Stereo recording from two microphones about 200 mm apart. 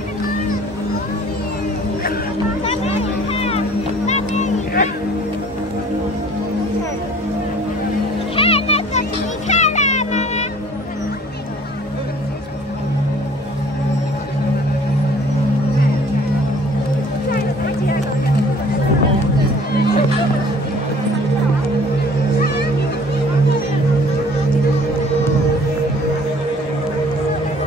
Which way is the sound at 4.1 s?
35° left (ahead or behind).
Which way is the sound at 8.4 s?
30° left (ahead or behind).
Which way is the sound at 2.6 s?
30° left (ahead or behind).